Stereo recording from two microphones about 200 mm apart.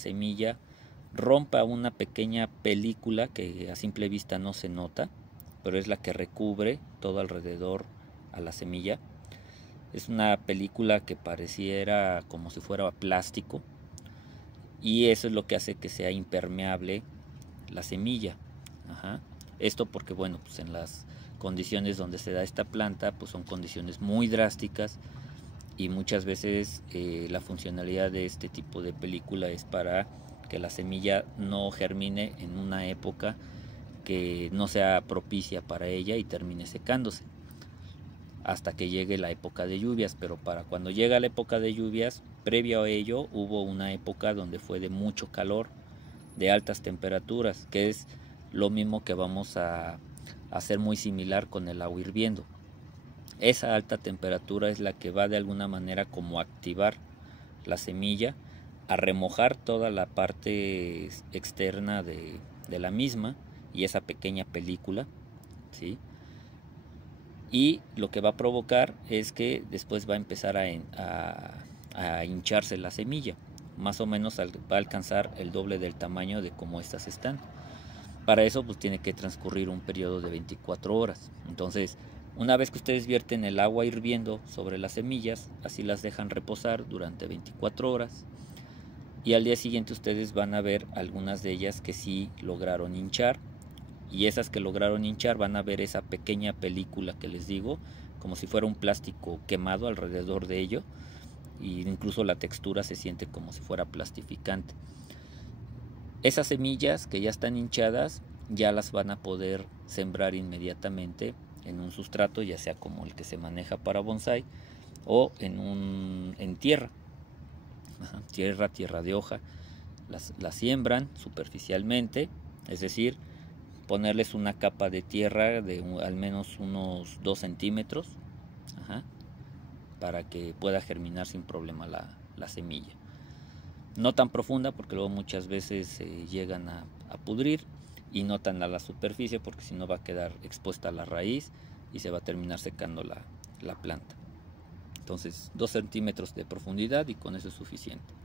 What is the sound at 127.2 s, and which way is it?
Speech, 30° right (ahead or behind).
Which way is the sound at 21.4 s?
25° right (ahead or behind).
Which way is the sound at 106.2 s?
25° right (ahead or behind).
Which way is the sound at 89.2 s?
25° right (ahead or behind).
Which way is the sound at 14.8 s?
30° right (ahead or behind).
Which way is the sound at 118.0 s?
25° right (ahead or behind).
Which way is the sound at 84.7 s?
30° right (ahead or behind).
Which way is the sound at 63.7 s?
30° right (ahead or behind).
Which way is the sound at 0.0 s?
30° right (ahead or behind).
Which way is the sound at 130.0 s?
30° right (ahead or behind).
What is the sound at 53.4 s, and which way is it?
Speech, 25° right (ahead or behind).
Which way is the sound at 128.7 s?
30° right (ahead or behind).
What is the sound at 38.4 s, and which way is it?
Speech, 20° right (ahead or behind).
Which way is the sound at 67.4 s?
30° right (ahead or behind).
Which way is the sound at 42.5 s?
30° right (ahead or behind).